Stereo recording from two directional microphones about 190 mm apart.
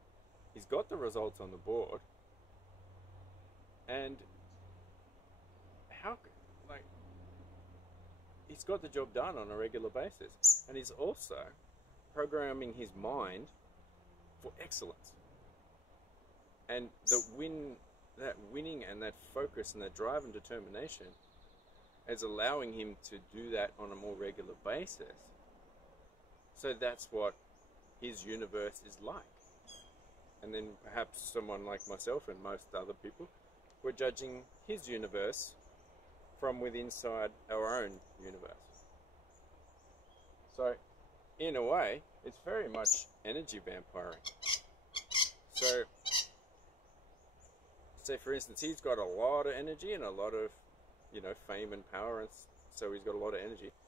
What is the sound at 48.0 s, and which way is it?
Speech, 10° left (ahead or behind).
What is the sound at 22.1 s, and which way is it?
Speech, 10° left (ahead or behind).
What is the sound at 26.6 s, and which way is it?
Speech, 10° left (ahead or behind).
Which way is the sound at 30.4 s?
10° left (ahead or behind).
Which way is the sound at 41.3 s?
10° left (ahead or behind).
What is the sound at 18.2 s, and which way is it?
Speech, 10° left (ahead or behind).